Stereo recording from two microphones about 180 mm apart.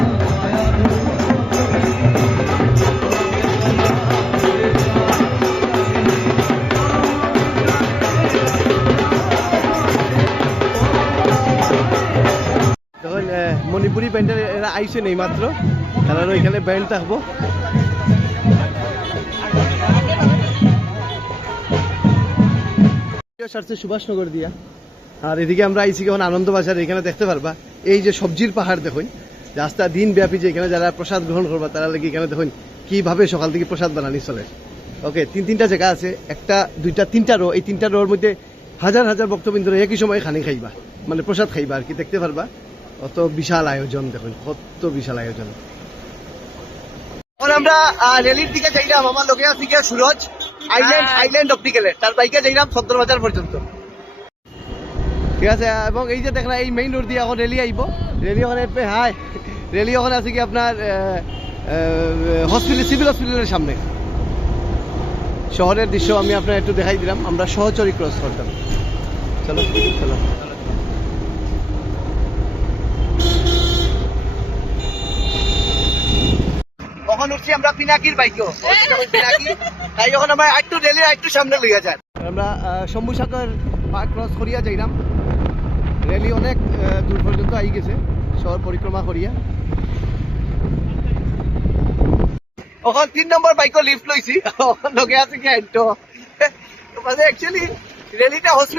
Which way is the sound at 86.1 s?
Centre (ahead or behind).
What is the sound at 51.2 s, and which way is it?
Speech, 10° right (ahead or behind).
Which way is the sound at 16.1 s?
5° right (ahead or behind).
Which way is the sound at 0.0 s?
Centre (ahead or behind).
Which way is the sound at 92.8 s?
5° left (ahead or behind).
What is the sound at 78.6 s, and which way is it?
Speech, 25° left (ahead or behind).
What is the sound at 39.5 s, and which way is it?
A man's voice, 10° left (ahead or behind).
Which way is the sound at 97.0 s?
10° left (ahead or behind).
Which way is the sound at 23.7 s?
30° left (ahead or behind).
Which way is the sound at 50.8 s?
10° left (ahead or behind).